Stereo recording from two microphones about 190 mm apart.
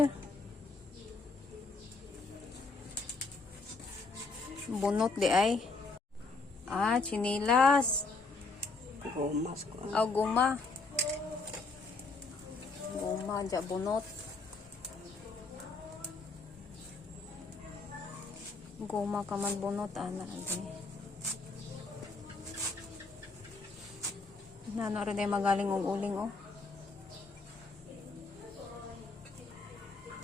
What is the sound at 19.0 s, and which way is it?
A woman's voice, 5° right (ahead or behind).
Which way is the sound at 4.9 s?
Centre (ahead or behind).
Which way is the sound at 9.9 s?
10° left (ahead or behind).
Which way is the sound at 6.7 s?
5° left (ahead or behind).